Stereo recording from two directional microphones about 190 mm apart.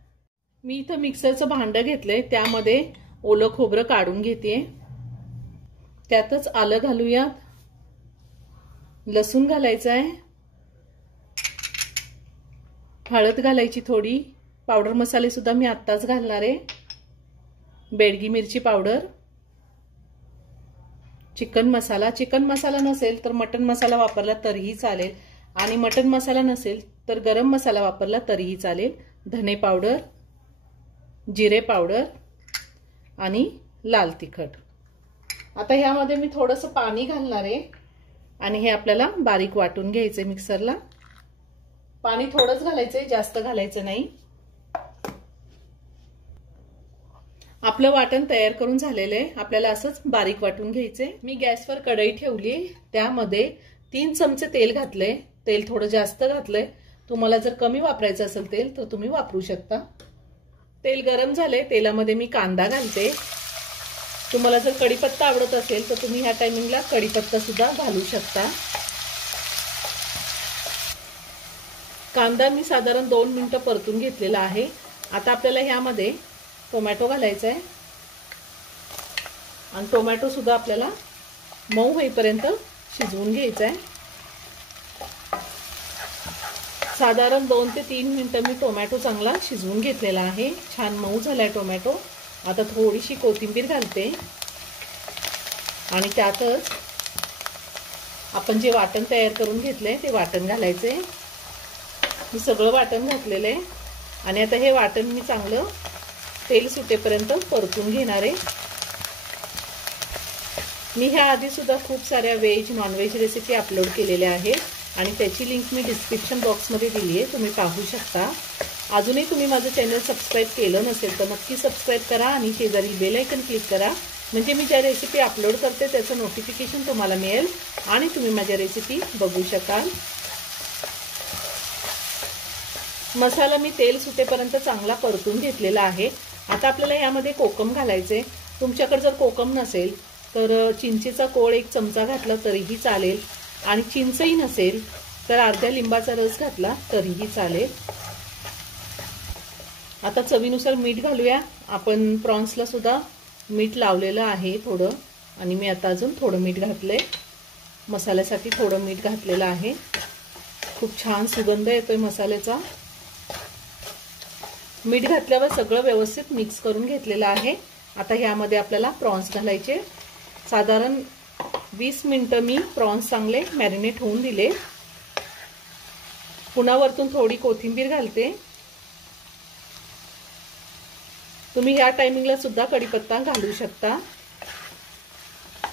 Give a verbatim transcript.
मी इथं मिक्सरचं भांडं घेतलंय, त्यामध्ये ओलं खोबरं काढून घेते. त्यातच आलं घालूया, लसूण घालायचं आहे, हळद घालायची थोडी, पावडर मसाले सुद्धा मी आत्ताच घालणार आहे, बेडगी मिरची पावडर, चिकन मसाला. चिकन मसाला नसेल तर मटन मसाला वापरला तरीही चालेल, आणि मटन मसाला नसेल तर गरम मसाला वापरला तरीही चालेल. धने पावडर, जिरे पावडर आणि लाल तिखट. आता ह्यामध्ये मी थोडंसं पाणी घालणार आहे आणि हे आपल्याला बारीक वाटून घ्यायचंय मिक्सरला. पाणी थोडंच घालायचंय, जास्त घालायचं नाही. आपलं वाटण तयार करून झालेलं आहे, आपल्याला असंच बारीक वाटून घ्यायचंय. मी गॅसवर कढई ठेवली, त्यामध्ये तीन चमचे तेल घातलंय. तेल थोडं जास्त घातलंय, तुम्हाला जर कमी वापरायचं असेल तेल तर तुम्ही वापरू शकता. तेल गरम झालंय, तेलामध्ये मी कांदा घालते. तुम्हाला जर कढीपत्ता आवडत असेल तर तुम्ही ह्या टायमिंगला कढीपत्ता सुद्धा घालू शकता. कांदा मी साधारण दोन मिनिटं परतून घेतलेला आहे. आता आपल्याला ह्यामध्ये टोमॅटो घालायचा आहे आणि टोमॅटो सुद्धा आपल्याला मऊ होईपर्यंत शिजवून घ्यायचा आहे. साधारण दोन ते तीन मिनिटं मी टोमॅटो चांगला शिजवून घेतलेला आहे. छान मऊ झालाय टोमॅटो. आता थोडीशी कोथिंबीर घालते आणि त्यातच आपण जे वाटण तयार करून घेतलंय ते वाटण घालायचंय. मी सगळं वाटण घातलेलं आहे आणि आता हे वाटण मी चांगलं तेल सुटेपर्यंत परतून घेणार आहे. मी ह्या आधी सुद्धा खूप साऱ्या व्हेज नॉनव्हेज रेसिपी अपलोड केलेल्या आहेत आणि त्याची लिंक मी डिस्क्रिप्शन बॉक्समध्ये दिली आहे, तुम्ही पाहू शकता. अजूनही तुम्ही माझं चॅनल सबस्क्राईब केलं नसेल तर नक्की सबस्क्राईब करा आणि शेजारी बेल आयकन क्लिक करा, म्हणजे मी ज्या रेसिपी अपलोड करते त्याचं नोटिफिकेशन तुम्हाला मिळेल आणि तुम्ही माझ्या रेसिपी बघू शकाल. मसाला मी तेल सुटेपर्यंत चांगला परतून घेतलेला आहे. आता आपल्याला यामध्ये कोकम घालायचे. तुमच्याकडे जर कोकम नसेल तर चिंचेचा कोळ एक चमचा घातला तरीही चालेल, आणि चिंचही नसेल तर अर्ध्या लिंबाचा रस घातला तरीही चालेल. आता चवीनुसार मीठ घालूया. आपण प्रॉन्सला सुद्धा मीठ लावलेलं आहे थोडं, आणि मी आता अजून थोडं मीठ घातलंय. मसाल्यासाठी थोडं मीठ घातलेलं आहे. खूप छान सुगंध येतोय मसाल्याचा. मीठ घातल्यावर सगळं व्यवस्थित मिक्स करून घेतलेलं आहे. आता ह्यामध्ये आपल्याला प्रॉन्स घालायचे. साधारण वीस मिनिटं मी प्रॉन्स चांगले मॅरिनेट होऊन दिले. पुन्हा वरतून थोडी कोथिंबीर घालते. तुम्ही ह्या टायमिंगला सुद्धा कढीपत्ता घालू शकता.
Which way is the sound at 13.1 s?
45° right (ahead or behind).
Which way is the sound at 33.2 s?
45° right (ahead or behind).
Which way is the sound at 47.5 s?
45° right (ahead or behind).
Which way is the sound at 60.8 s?
50° right (ahead or behind).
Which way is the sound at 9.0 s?
45° right (ahead or behind).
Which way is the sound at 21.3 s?
45° right (ahead or behind).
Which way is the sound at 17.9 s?
45° right (ahead or behind).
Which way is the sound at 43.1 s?
30° right (ahead or behind).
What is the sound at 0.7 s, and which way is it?
A woman's voice, 45° right (ahead or behind).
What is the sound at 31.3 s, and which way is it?
Speech, 45° right (ahead or behind).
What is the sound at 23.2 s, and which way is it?
Speech, 45° right (ahead or behind).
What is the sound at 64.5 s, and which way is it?
Frying, 40° right (ahead or behind).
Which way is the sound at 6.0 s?
45° right (ahead or behind).